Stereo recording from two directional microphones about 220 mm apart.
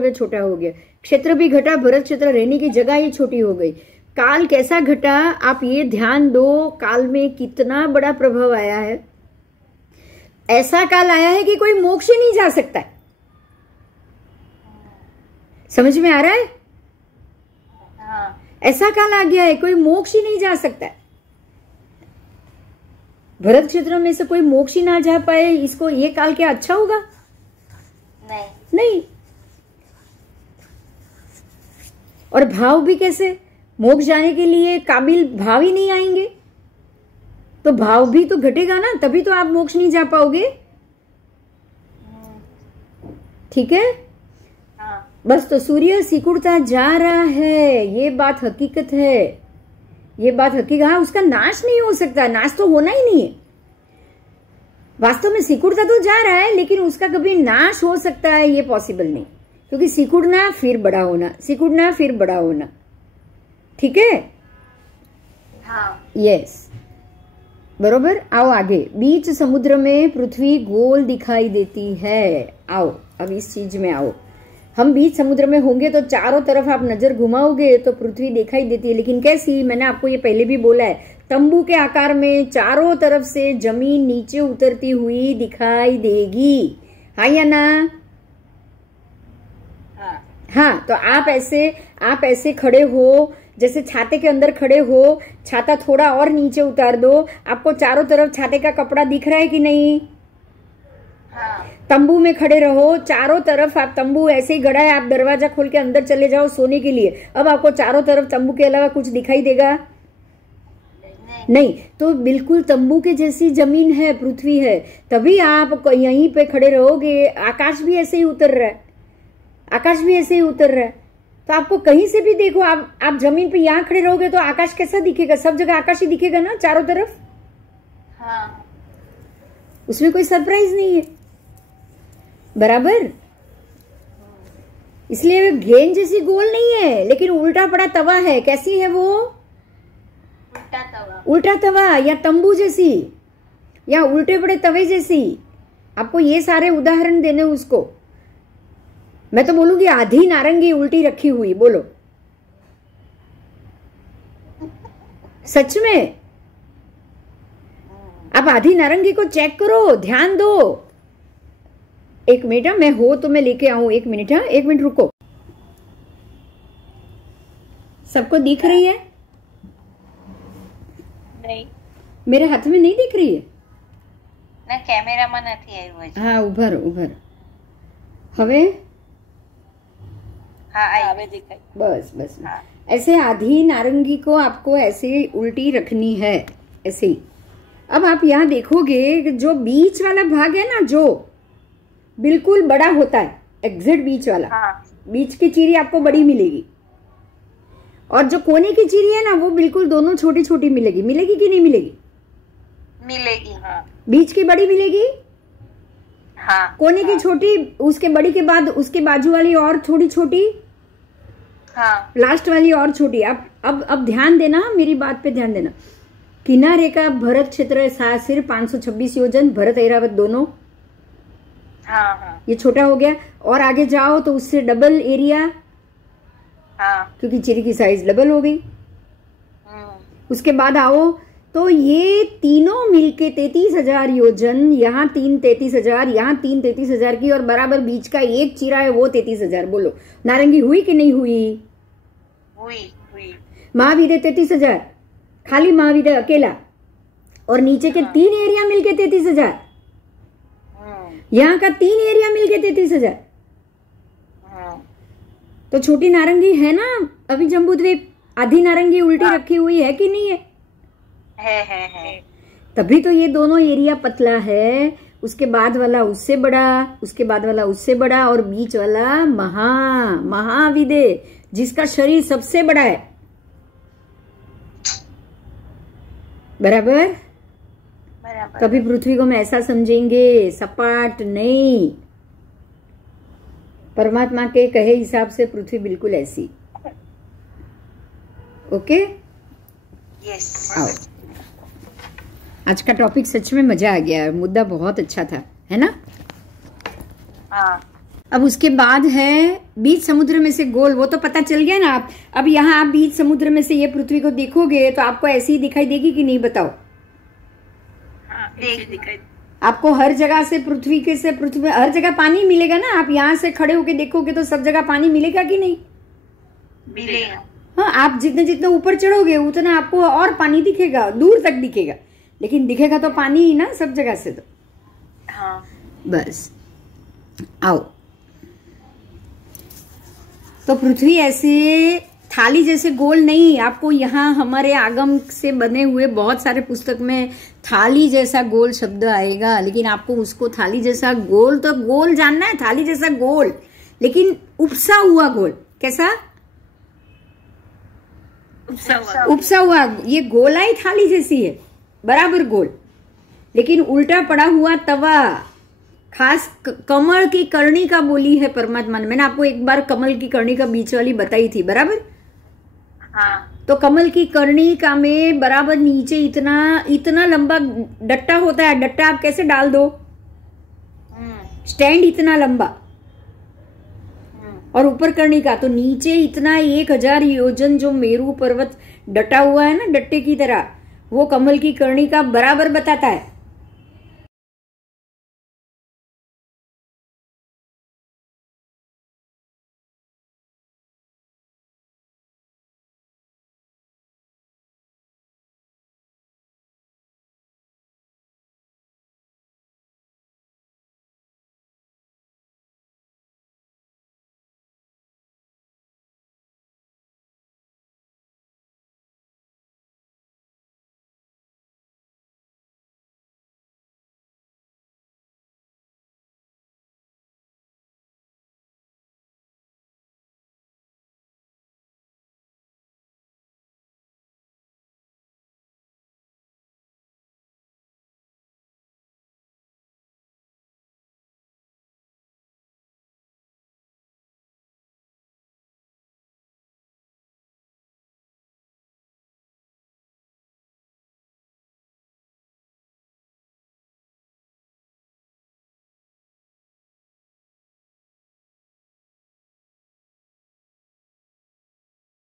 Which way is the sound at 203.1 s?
55° left (ahead or behind).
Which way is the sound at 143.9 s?
15° right (ahead or behind).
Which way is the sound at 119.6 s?
10° right (ahead or behind).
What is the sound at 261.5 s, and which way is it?
A woman's voice, 55° left (ahead or behind).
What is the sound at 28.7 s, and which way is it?
A child's voice, 10° right (ahead or behind).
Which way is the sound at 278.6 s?
10° right (ahead or behind).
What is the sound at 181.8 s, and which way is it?
A woman's voice, 25° right (ahead or behind).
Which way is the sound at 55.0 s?
10° right (ahead or behind).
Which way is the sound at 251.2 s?
5° right (ahead or behind).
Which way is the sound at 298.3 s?
20° right (ahead or behind).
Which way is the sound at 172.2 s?
25° right (ahead or behind).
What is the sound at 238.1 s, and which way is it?
A woman's voice, 15° right (ahead or behind).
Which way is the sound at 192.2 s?
10° right (ahead or behind).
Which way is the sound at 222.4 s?
10° right (ahead or behind).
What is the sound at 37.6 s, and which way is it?
A woman's voice, 10° right (ahead or behind).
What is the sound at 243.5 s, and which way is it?
A woman's voice, 10° right (ahead or behind).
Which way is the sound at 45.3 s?
15° right (ahead or behind).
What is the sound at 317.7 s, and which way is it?
A woman's voice, 10° right (ahead or behind).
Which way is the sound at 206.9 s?
10° right (ahead or behind).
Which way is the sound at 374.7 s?
5° right (ahead or behind).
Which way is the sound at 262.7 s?
10° right (ahead or behind).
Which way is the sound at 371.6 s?
10° right (ahead or behind).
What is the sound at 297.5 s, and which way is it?
Speech, 35° left (ahead or behind).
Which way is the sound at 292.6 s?
35° right (ahead or behind).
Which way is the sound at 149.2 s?
15° right (ahead or behind).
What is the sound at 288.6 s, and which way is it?
Speech, 10° right (ahead or behind).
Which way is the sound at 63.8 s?
10° right (ahead or behind).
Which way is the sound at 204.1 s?
10° right (ahead or behind).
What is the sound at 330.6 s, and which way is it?
A woman's voice, 10° right (ahead or behind).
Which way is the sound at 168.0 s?
25° right (ahead or behind).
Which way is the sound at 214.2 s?
10° right (ahead or behind).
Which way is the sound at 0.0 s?
5° right (ahead or behind).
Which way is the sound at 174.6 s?
35° left (ahead or behind).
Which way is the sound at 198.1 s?
10° right (ahead or behind).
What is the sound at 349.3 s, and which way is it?
A woman's voice, 5° right (ahead or behind).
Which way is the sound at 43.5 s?
10° right (ahead or behind).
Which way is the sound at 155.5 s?
15° right (ahead or behind).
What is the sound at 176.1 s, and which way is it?
A woman's voice, 30° right (ahead or behind).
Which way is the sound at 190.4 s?
10° right (ahead or behind).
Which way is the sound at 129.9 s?
15° right (ahead or behind).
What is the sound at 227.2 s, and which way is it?
Speech, 10° right (ahead or behind).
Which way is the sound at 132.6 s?
15° right (ahead or behind).